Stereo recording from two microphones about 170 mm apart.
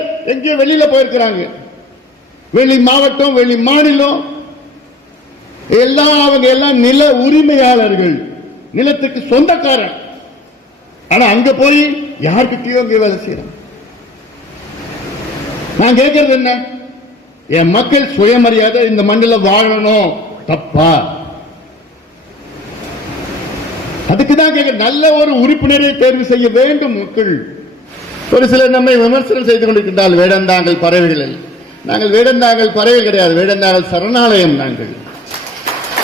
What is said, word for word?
எங்கேயோ வெளியில போயிருக்கிறாங்க, வெளி மாவட்டம், வெளி மாநிலம், எல்லாம் அவங்க எல்லாம் நில உரிமையாளர்கள், நிலத்துக்கு சொந்தக்காரன். ஆனா அங்க போய் யாருக்கிட்டயோ இங்க வேலை செய்யறாங்க. நான் கேட்கறது என்ன, என் மக்கள் சுயமரியாதை இந்த மண்ணில் வாழணும், தப்பா? அதுக்குதான் கேட்க, நல்ல ஒரு உறுப்பினரை தேர்வு செய்ய வேண்டும் மக்கள். ஒரு சிலர் நம்மை விமர்சனம் செய்து கொண்டிருக்கின்றால், வேடந்தாங்கல் பறவைகள். நாங்கள் வேடந்தாங்கல் பறவை கிடையாது, வேடந்தாங்கல் சரணாலயம். நாங்கள்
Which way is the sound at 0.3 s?
40° left (ahead or behind).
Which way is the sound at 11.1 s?
40° left (ahead or behind).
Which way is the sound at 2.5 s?
45° left (ahead or behind).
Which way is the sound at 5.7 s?
35° left (ahead or behind).